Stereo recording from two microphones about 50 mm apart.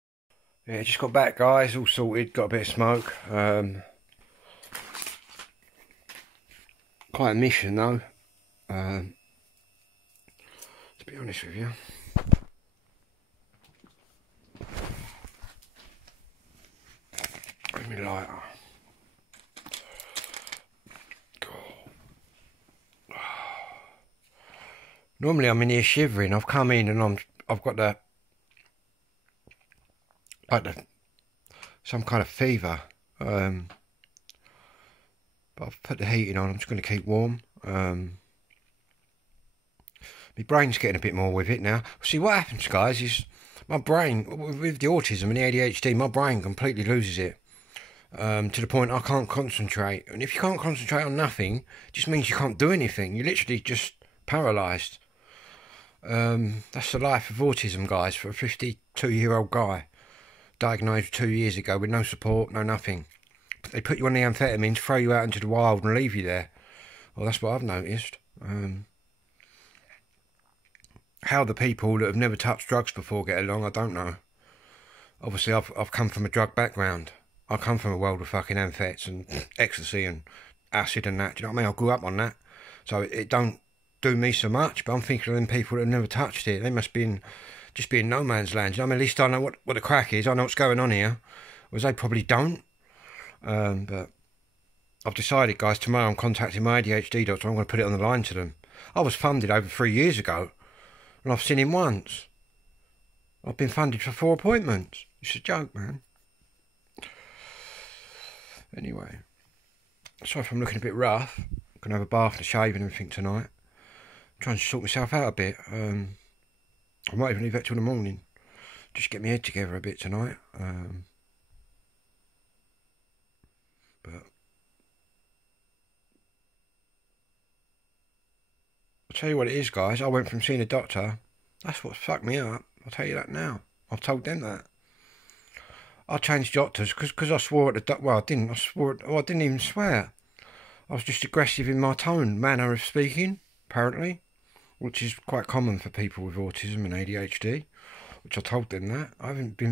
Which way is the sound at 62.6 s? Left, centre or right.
Left.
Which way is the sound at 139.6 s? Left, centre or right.
Left.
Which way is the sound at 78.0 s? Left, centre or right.
Left.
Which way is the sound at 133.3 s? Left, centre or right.
Left.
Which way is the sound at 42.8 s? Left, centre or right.
Left.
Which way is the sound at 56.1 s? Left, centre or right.
Centre.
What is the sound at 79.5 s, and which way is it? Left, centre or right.
Speech, left.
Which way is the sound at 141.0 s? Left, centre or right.
Left.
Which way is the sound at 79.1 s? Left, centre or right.
Left.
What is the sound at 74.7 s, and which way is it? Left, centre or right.
Speech, left.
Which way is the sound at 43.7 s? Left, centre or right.
Centre.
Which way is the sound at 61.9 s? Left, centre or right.
Left.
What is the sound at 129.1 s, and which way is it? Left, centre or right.
Speech, left.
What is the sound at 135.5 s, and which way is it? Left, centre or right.
Speech, left.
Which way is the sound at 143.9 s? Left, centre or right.
Left.